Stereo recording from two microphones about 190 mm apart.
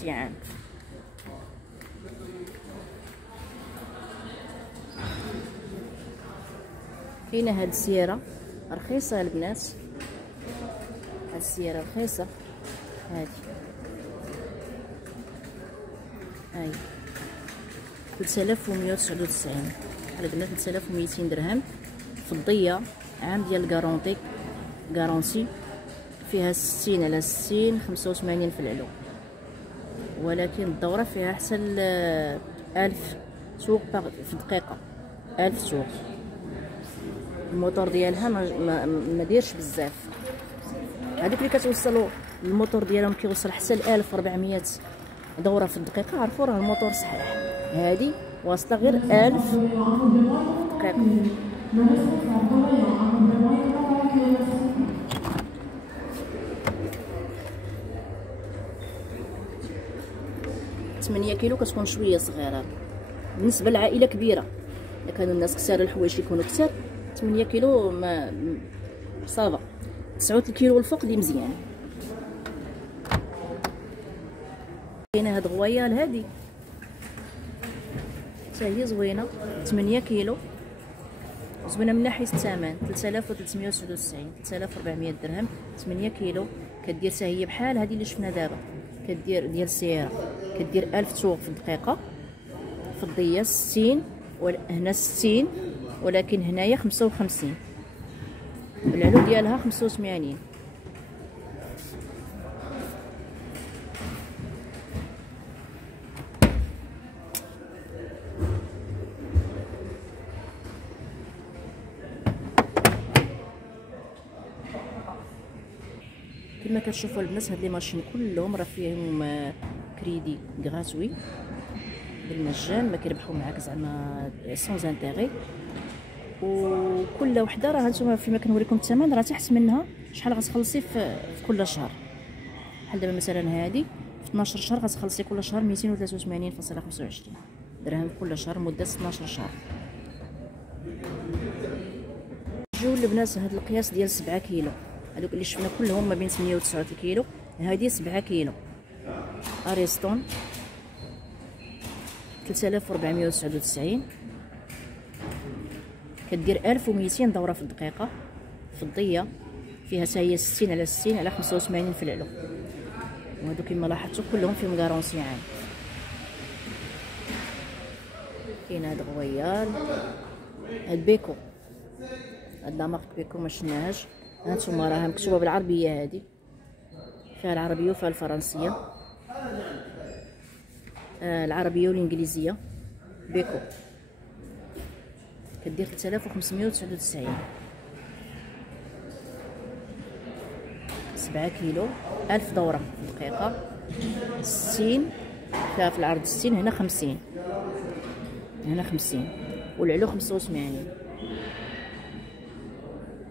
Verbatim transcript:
Yan. كاينه هاد السياره رخيصه البنات، هاد السياره رخيصه هادي هاي ثلاثة آلاف ومية وتسعة وتسعين البنات، ثلاثة آلاف ومئتين درهم فضيه، عام ديال الكارونتي كارونتي، فيها ستين على ستين خمسة وثمانين في العلو، ولكن الدوره فيها حتى ألف سوق في دقيقه، ألف سوق. الموتور ديالها ما ما, ما دايرش بزاف، هذيك اللي كتوصلوا الموتور ديالهم كيوصل حتى ل ألف وأربعمية دوره في الدقيقه، عرفوا راه الموتور صحيح. هذه واصله غير ألف في الدقيقه. ثمانية كيلو كتكون شويه صغيره بالنسبه لعائله كبيره، الا كانوا الناس كثار الحوايج يكونوا كثار، ثمانية كيلو ما صافا. تسعة كيلو الفوق اللي مزيان. كاينه هاد غويال هادي حتى هي زوينه، ثمانية كيلو، زوينه من ناحيه الثمن، ثلاثة آلاف وثلاثمية وتسعة وتسعين، ثلاثة آلاف وأربعمية درهم، ثمانية كيلو. كدير حتى هي بحال هذه اللي شفنا دابا، كدير ديال السياره كدير ألف توق في الدقيقه فضيه، ستين وهنا ستين، ولكن هنايا خمسة وخمسين، العلو ديالها خمسة وثمانين. كما كتشوفوا البنات، هاد لي ماشين كلهم راه فيهم كريدي غراتوي بالمجان، ما كيربحوا معاك زعما سونز انتيغي، وكل وحده راه هانتوما فيما كنوريكم الثمن راه تحت منها شحال غتخلصي في, في كل شهر. بحال دابا مثلا هذه في اثناش شهر غتخلصي كل شهر مئتين وثلاثة وثمانين فاصلة خمسة وعشرين درهم كل شهر مده اثناش شهر. نجيو البنات هاد القياس ديال سبعة كيلو، هذوك اللي شفنا كلهم ما بين ثمانية وتسعة كيلو، هذه سبعة كيلو اريستون ثلاثة آلاف وأربعمية وتسعة وتسعين، كدير ألف ومئتين دوره في الدقيقه فضيه، فيها حتى هي ستين على ستين على خمسة وثمانين في العلو، وهادو كما لاحظتوا كلهم فيهم كارونسي عام. كاين هاد غويال، هاد بيكو، هاد لا مارك بيكو ما شفناهاش، هانتوما راها مكتوبه بالعربيه، هادي فيها العربيه وفيها الفرنسيه، آه العربيه والانجليزيه. بيكو كدير ثلاثة آلاف وخمسمية وتسعة وتسعين، سبعة كيلو، ألف دوره في الدقيقه، ستين فيها في العرض ستين، هنا خمسين، هنا خمسين، والعلو خمسة وثمانين.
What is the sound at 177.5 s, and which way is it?
A woman's voice, 10° left (ahead or behind).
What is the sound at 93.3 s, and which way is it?
Speech, 15° left (ahead or behind).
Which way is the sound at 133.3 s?
5° left (ahead or behind).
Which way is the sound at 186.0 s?
10° left (ahead or behind).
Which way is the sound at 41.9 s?
15° left (ahead or behind).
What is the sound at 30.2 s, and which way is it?
A woman's voice, 15° left (ahead or behind).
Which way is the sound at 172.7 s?
15° left (ahead or behind).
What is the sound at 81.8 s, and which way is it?
A woman's voice, 10° left (ahead or behind).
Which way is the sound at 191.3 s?
10° left (ahead or behind).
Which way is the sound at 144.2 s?
5° left (ahead or behind).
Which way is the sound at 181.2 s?
10° left (ahead or behind).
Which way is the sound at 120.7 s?
5° left (ahead or behind).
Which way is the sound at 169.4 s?
10° left (ahead or behind).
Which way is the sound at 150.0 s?
10° left (ahead or behind).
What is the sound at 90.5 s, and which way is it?
Speech, 10° left (ahead or behind).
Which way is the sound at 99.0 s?
10° left (ahead or behind).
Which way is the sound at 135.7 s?
Centre (ahead or behind).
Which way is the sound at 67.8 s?
20° left (ahead or behind).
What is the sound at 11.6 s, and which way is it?
A woman's voice, 20° left (ahead or behind).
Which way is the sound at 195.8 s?
10° left (ahead or behind).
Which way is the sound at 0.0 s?
10° left (ahead or behind).